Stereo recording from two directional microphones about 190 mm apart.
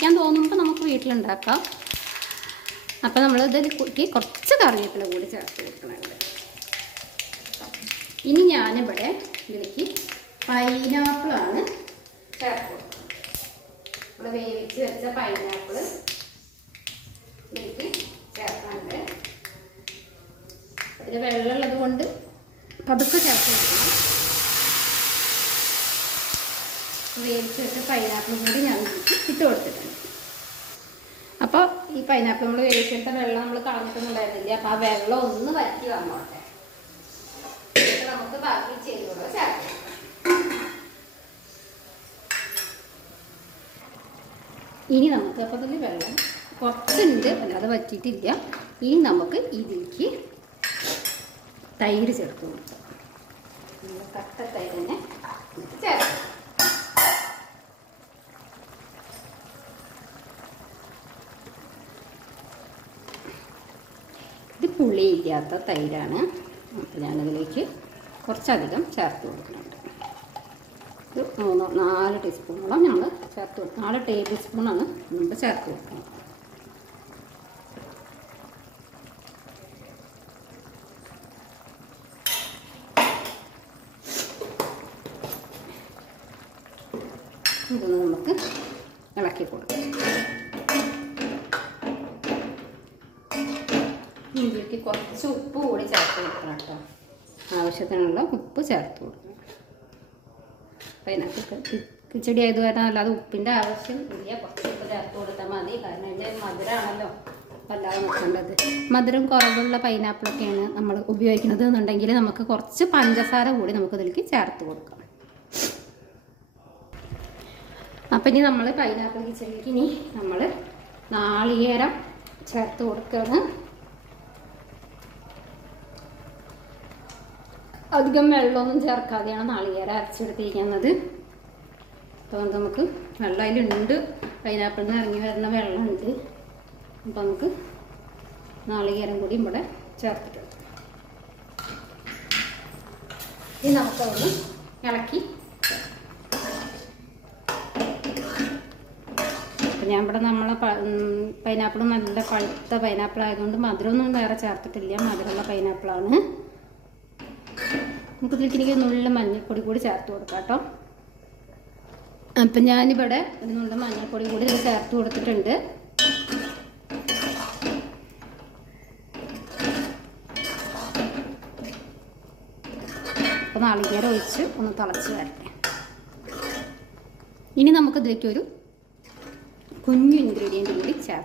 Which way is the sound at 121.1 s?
40° right (ahead or behind).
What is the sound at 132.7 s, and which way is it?
A woman's voice, 50° right (ahead or behind).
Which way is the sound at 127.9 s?
25° right (ahead or behind).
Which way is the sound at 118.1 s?
60° right (ahead or behind).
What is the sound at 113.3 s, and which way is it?
A woman's voice, 45° right (ahead or behind).